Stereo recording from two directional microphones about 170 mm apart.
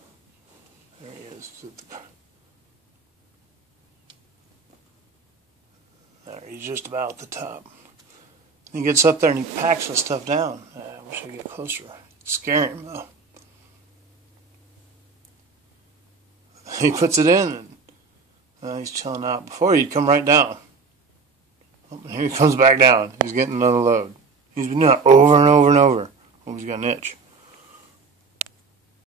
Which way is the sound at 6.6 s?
15° right (ahead or behind).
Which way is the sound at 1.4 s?
15° right (ahead or behind).